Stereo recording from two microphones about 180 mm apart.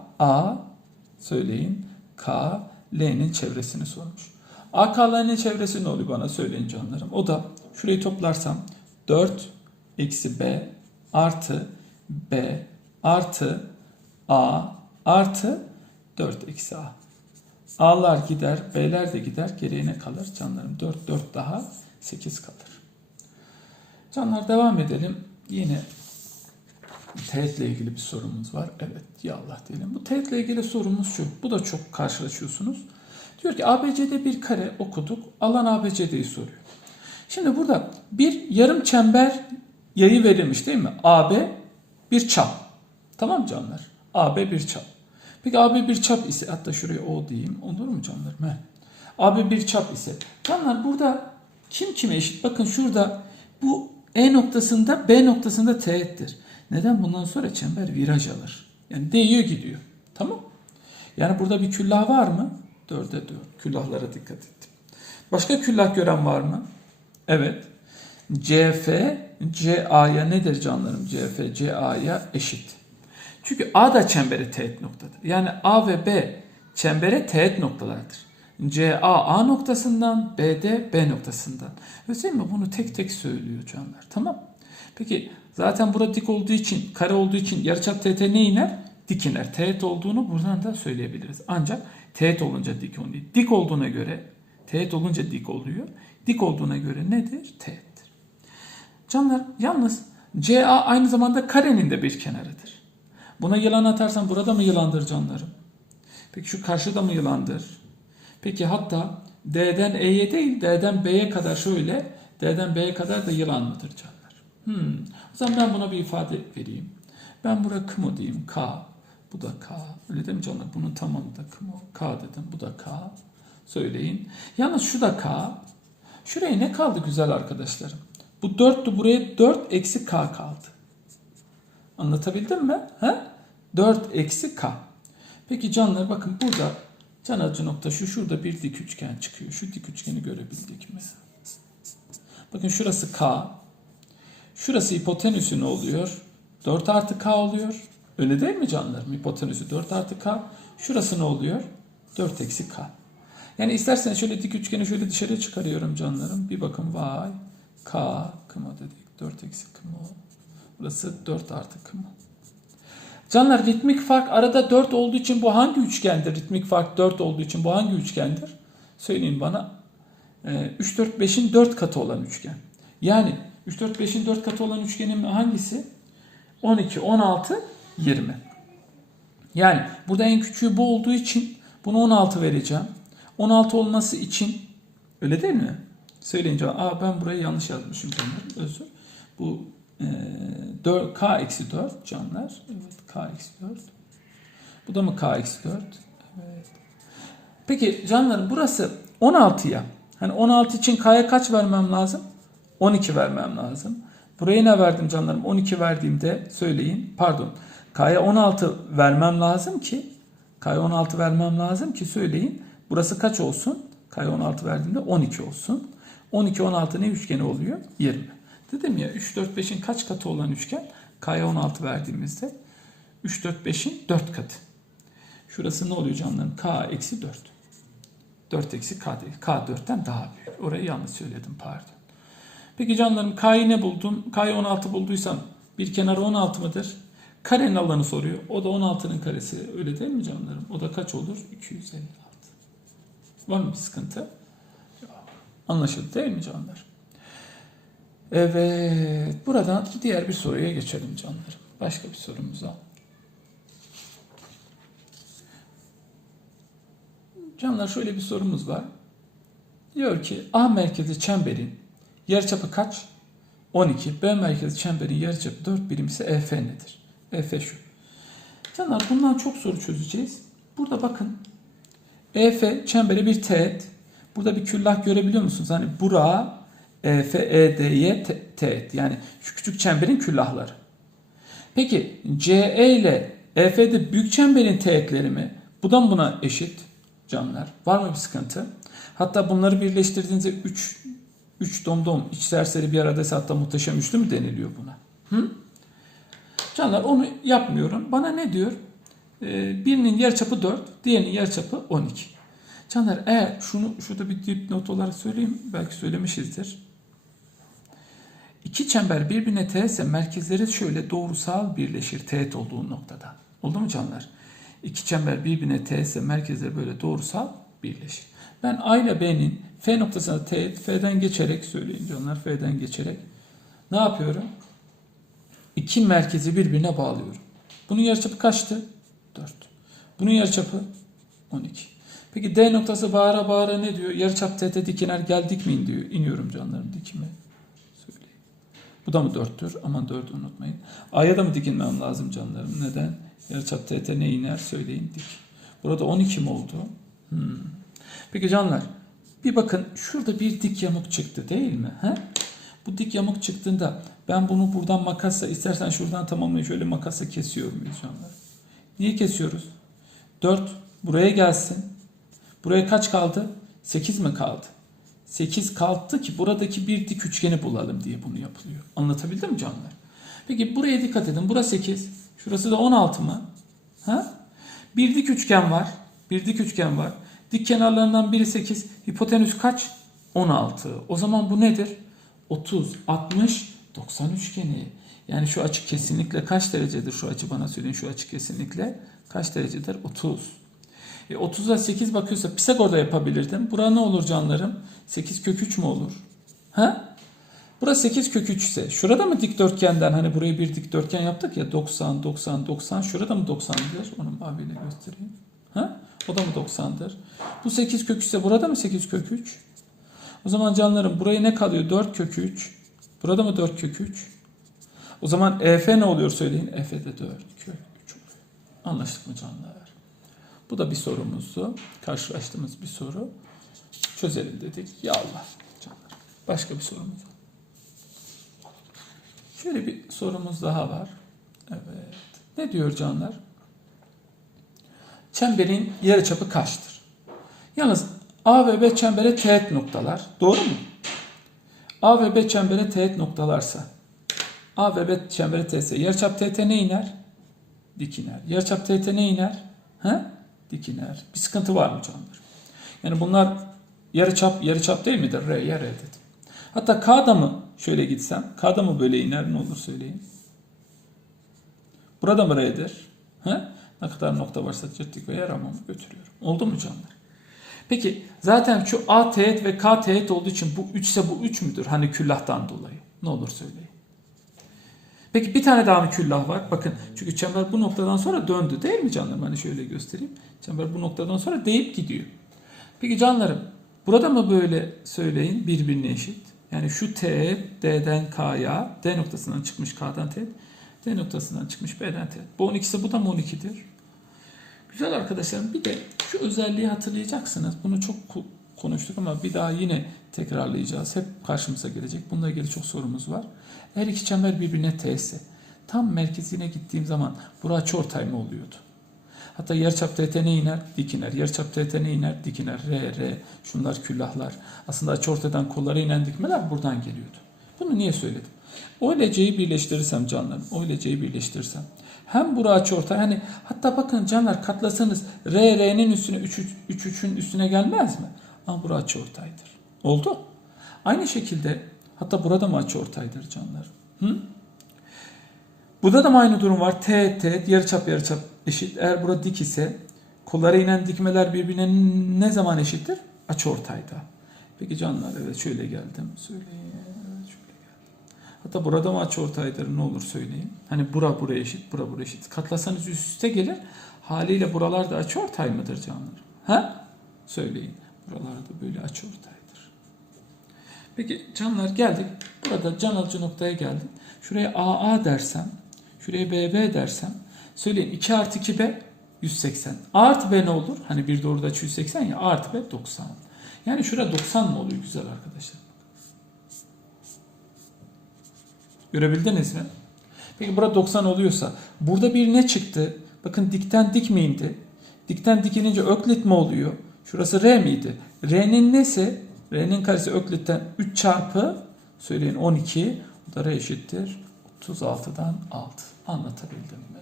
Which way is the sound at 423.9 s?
25° left (ahead or behind).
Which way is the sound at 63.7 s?
10° left (ahead or behind).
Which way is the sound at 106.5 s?
25° left (ahead or behind).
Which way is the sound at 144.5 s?
35° left (ahead or behind).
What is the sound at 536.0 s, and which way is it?
A man's voice, 15° left (ahead or behind).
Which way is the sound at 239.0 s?
35° left (ahead or behind).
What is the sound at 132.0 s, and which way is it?
Speech, 25° left (ahead or behind).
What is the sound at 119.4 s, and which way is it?
Speech, 20° left (ahead or behind).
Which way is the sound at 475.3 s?
15° left (ahead or behind).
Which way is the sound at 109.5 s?
30° left (ahead or behind).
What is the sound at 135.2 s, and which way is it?
Speech, 35° left (ahead or behind).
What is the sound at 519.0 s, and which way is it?
Speech, 35° left (ahead or behind).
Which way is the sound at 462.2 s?
35° left (ahead or behind).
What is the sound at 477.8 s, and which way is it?
Speech, 15° left (ahead or behind).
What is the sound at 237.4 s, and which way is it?
A man's voice, 10° left (ahead or behind).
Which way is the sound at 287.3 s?
15° left (ahead or behind).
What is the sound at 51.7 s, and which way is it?
A woman's voice, 40° left (ahead or behind).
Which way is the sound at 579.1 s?
30° left (ahead or behind).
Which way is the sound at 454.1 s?
30° left (ahead or behind).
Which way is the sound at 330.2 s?
30° left (ahead or behind).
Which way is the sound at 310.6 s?
10° left (ahead or behind).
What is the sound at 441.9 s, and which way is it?
A man's voice, 30° left (ahead or behind).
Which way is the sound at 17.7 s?
40° left (ahead or behind).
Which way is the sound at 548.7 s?
25° left (ahead or behind).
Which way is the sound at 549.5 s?
20° left (ahead or behind).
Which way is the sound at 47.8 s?
25° left (ahead or behind).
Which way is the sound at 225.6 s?
40° left (ahead or behind).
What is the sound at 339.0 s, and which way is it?
Speech, 25° left (ahead or behind).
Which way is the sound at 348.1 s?
5° left (ahead or behind).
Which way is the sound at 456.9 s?
35° left (ahead or behind).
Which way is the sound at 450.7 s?
25° left (ahead or behind).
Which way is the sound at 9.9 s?
40° left (ahead or behind).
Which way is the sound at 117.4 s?
30° left (ahead or behind).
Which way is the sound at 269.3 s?
40° left (ahead or behind).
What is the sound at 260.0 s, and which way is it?
Speech, 20° left (ahead or behind).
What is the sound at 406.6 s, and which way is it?
A man's voice, 30° left (ahead or behind).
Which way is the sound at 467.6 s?
10° left (ahead or behind).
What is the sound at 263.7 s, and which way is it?
Speech, 20° left (ahead or behind).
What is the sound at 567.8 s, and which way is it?
A man's voice, 25° left (ahead or behind).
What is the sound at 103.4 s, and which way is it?
A man's voice, 30° left (ahead or behind).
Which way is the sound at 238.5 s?
30° left (ahead or behind).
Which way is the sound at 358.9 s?
35° left (ahead or behind).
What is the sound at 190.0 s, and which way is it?
Speech, 35° left (ahead or behind).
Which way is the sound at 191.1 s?
35° left (ahead or behind).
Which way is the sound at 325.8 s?
30° left (ahead or behind).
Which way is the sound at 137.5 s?
40° left (ahead or behind).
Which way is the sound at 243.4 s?
25° left (ahead or behind).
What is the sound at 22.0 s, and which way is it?
Speech, 30° left (ahead or behind).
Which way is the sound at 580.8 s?
20° left (ahead or behind).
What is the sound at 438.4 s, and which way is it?
A man's voice, 20° left (ahead or behind).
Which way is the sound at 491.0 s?
30° left (ahead or behind).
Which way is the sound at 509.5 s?
25° left (ahead or behind).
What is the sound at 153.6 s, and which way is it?
Speech, 20° left (ahead or behind).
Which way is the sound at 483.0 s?
10° left (ahead or behind).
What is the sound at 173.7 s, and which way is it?
Speech, 45° left (ahead or behind).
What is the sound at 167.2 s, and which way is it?
Speech, 15° left (ahead or behind).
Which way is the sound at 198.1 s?
10° left (ahead or behind).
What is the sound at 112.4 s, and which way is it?
A man's voice, 35° left (ahead or behind).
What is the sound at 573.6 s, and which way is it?
Speech, 35° left (ahead or behind).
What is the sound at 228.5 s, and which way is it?
A man's voice, 15° left (ahead or behind).